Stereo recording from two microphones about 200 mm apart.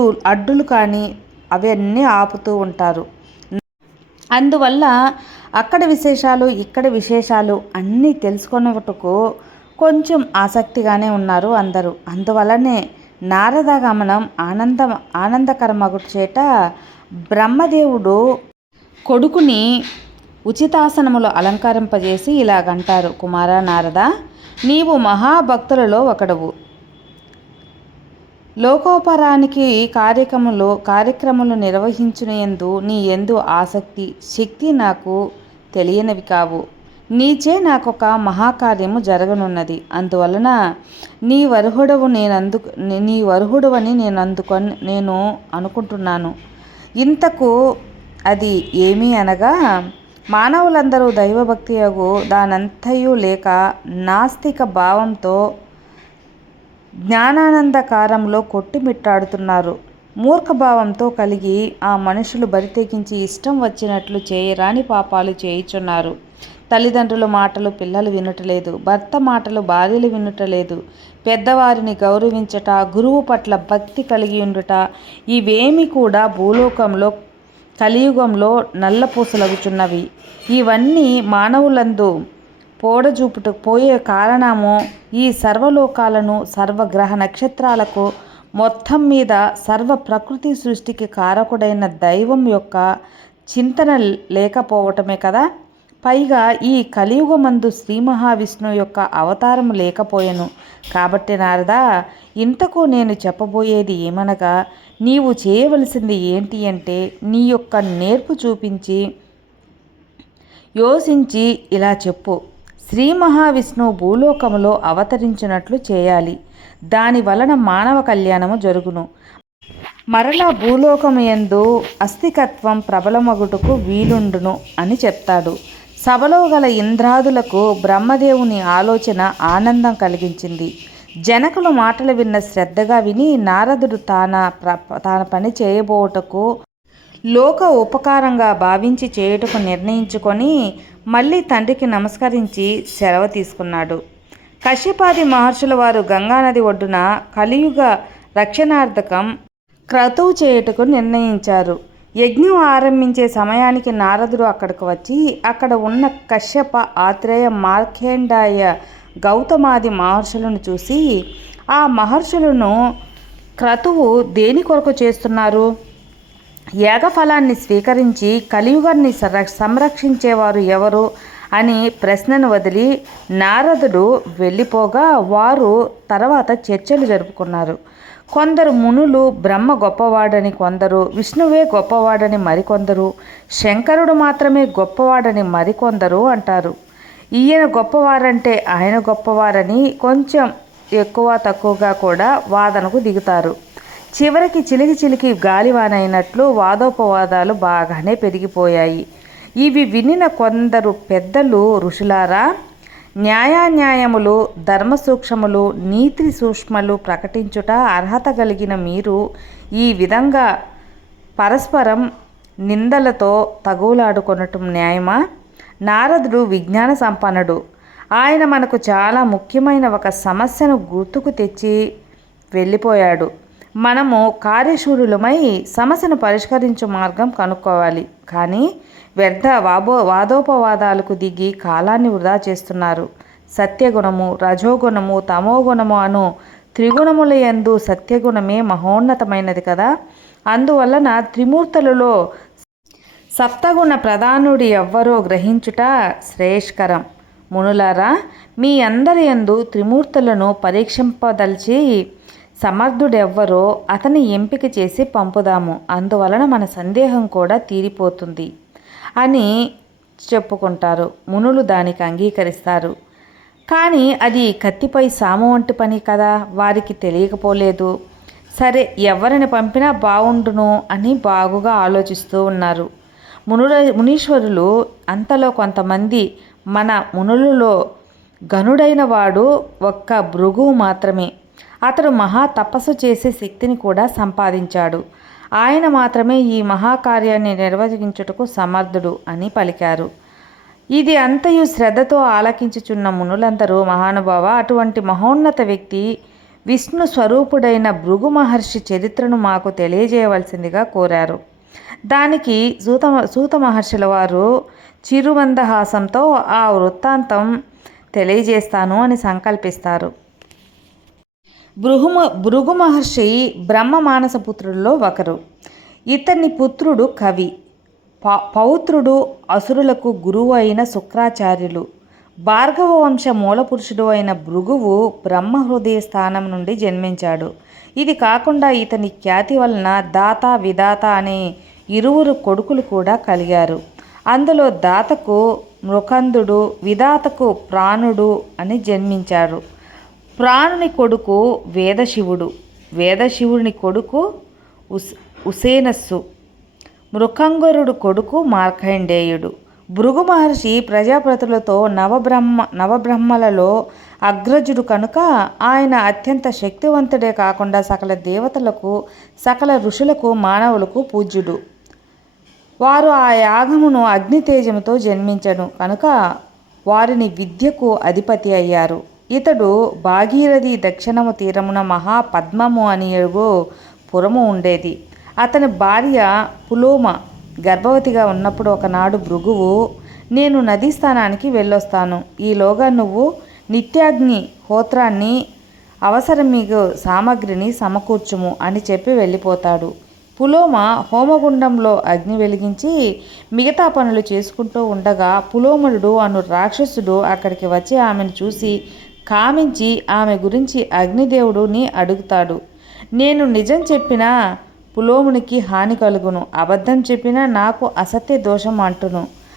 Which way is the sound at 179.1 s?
20° right (ahead or behind).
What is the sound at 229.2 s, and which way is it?
Speech, 15° right (ahead or behind).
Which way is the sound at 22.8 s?
15° right (ahead or behind).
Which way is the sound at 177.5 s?
10° right (ahead or behind).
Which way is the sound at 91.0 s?
20° right (ahead or behind).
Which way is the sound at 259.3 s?
25° right (ahead or behind).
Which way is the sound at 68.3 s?
20° right (ahead or behind).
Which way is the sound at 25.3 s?
20° right (ahead or behind).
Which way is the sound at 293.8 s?
Centre (ahead or behind).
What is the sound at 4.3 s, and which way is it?
A woman's voice, 20° right (ahead or behind).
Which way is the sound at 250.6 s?
20° right (ahead or behind).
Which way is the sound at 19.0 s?
25° right (ahead or behind).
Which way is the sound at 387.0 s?
15° right (ahead or behind).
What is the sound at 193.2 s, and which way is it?
Speech, 10° right (ahead or behind).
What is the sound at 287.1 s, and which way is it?
A woman's voice, 20° right (ahead or behind).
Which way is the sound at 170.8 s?
15° right (ahead or behind).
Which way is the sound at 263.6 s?
25° right (ahead or behind).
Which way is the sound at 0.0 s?
15° right (ahead or behind).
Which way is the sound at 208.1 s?
15° right (ahead or behind).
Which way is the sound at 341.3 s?
5° right (ahead or behind).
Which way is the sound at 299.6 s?
20° right (ahead or behind).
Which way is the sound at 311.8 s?
25° right (ahead or behind).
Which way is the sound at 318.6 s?
15° right (ahead or behind).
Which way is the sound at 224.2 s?
15° right (ahead or behind).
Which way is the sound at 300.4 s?
5° right (ahead or behind).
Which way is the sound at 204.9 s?
15° right (ahead or behind).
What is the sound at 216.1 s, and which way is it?
A woman's voice, 15° right (ahead or behind).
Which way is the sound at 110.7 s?
20° right (ahead or behind).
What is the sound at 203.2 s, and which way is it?
Speech, 15° right (ahead or behind).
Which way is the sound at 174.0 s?
20° right (ahead or behind).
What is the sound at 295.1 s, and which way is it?
A woman's voice, 10° right (ahead or behind).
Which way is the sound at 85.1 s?
25° right (ahead or behind).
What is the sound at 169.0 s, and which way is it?
Speech, centre (ahead or behind).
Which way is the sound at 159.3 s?
15° right (ahead or behind).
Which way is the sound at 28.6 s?
20° right (ahead or behind).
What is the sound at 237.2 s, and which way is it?
A woman's voice, 20° right (ahead or behind).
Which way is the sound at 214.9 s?
5° left (ahead or behind).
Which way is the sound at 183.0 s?
20° right (ahead or behind).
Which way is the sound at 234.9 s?
Centre (ahead or behind).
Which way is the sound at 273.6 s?
25° right (ahead or behind).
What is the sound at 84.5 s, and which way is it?
Speech, 10° right (ahead or behind).